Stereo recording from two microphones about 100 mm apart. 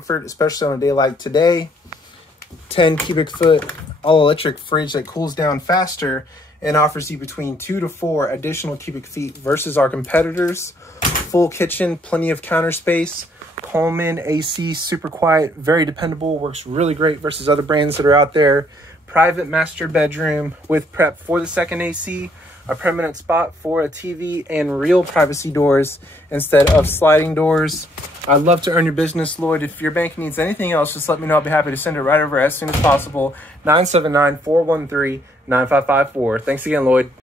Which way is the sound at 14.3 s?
45° right (ahead or behind).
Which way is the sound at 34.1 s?
35° right (ahead or behind).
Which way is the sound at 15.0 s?
25° right (ahead or behind).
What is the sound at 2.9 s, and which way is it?
Speech, 50° left (ahead or behind).